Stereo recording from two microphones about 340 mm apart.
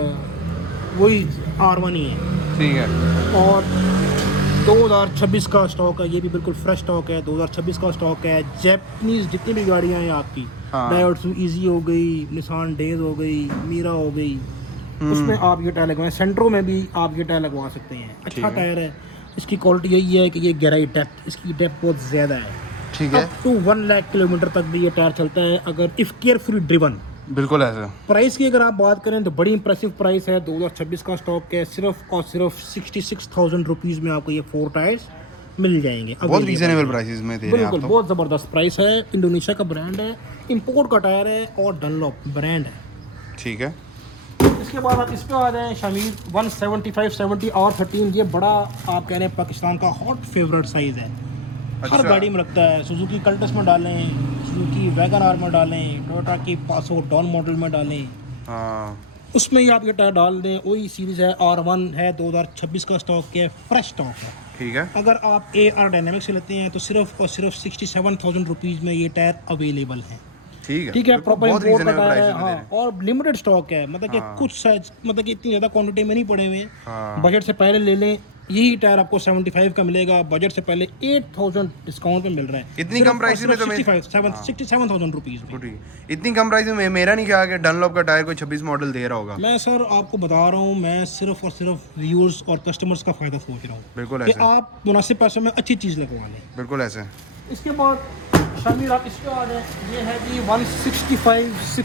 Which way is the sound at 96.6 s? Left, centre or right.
Centre.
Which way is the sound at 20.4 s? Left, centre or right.
Centre.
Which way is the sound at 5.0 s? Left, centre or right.
Centre.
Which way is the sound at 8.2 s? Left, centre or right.
Left.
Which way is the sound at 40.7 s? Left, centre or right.
Centre.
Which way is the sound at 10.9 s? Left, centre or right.
Centre.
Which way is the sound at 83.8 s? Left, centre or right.
Centre.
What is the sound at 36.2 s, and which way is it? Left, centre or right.
Speech, centre.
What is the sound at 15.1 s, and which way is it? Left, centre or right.
Speech, centre.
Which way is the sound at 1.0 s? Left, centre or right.
Centre.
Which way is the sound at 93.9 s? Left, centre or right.
Centre.